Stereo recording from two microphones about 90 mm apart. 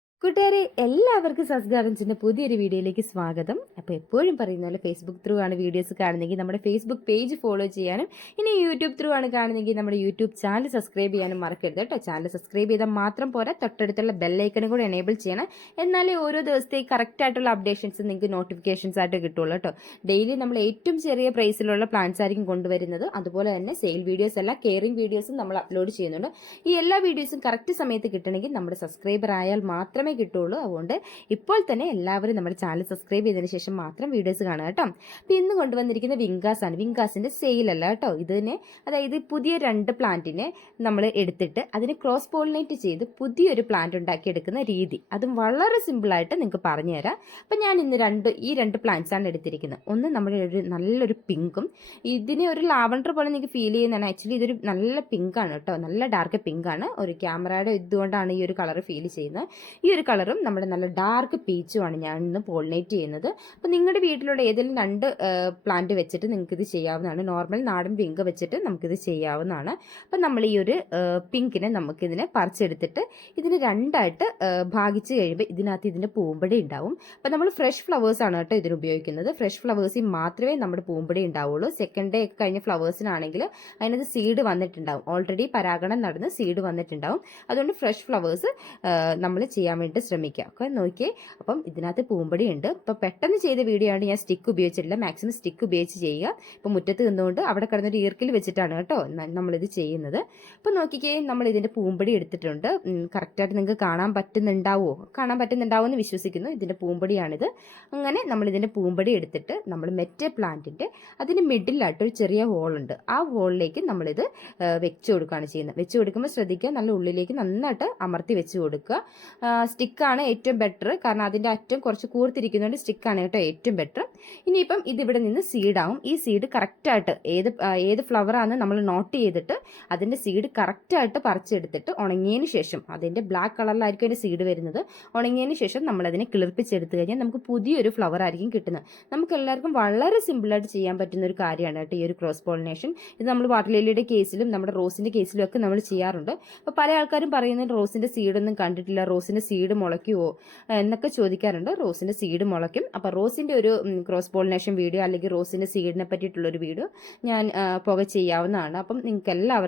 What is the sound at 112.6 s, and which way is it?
A woman's voice, 30° left (ahead or behind).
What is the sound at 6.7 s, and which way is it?
A woman's voice, 30° left (ahead or behind).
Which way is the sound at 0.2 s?
40° left (ahead or behind).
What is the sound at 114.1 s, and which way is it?
A woman's voice, 35° left (ahead or behind).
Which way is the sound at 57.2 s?
45° left (ahead or behind).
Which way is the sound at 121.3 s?
45° left (ahead or behind).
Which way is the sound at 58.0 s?
30° left (ahead or behind).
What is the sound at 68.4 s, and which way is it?
Speech, 35° left (ahead or behind).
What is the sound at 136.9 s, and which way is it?
A woman's voice, 20° left (ahead or behind).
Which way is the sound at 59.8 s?
20° left (ahead or behind).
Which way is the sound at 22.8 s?
45° left (ahead or behind).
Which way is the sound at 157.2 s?
40° left (ahead or behind).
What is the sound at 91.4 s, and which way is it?
A woman's voice, 35° left (ahead or behind).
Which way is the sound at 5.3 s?
30° left (ahead or behind).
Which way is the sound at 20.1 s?
40° left (ahead or behind).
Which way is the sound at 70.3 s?
20° left (ahead or behind).